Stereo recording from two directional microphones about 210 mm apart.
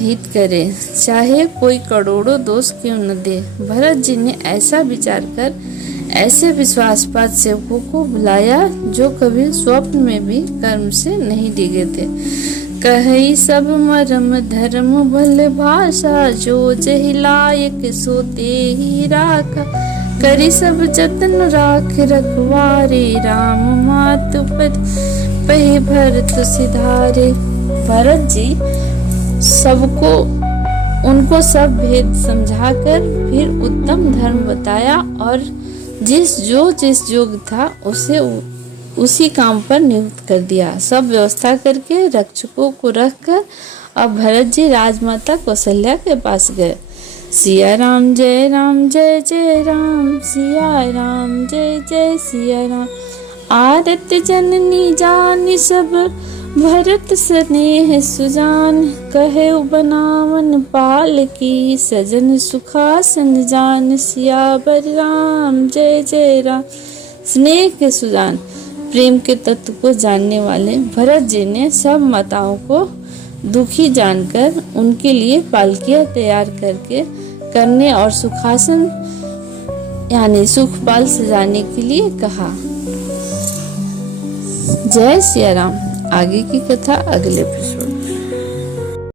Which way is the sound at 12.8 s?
40° right (ahead or behind).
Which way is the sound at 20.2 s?
40° right (ahead or behind).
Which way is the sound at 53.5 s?
30° right (ahead or behind).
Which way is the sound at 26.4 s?
35° right (ahead or behind).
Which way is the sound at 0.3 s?
40° right (ahead or behind).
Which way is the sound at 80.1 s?
35° right (ahead or behind).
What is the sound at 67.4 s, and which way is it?
A woman's voice, 30° right (ahead or behind).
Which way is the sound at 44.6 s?
30° right (ahead or behind).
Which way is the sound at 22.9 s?
50° right (ahead or behind).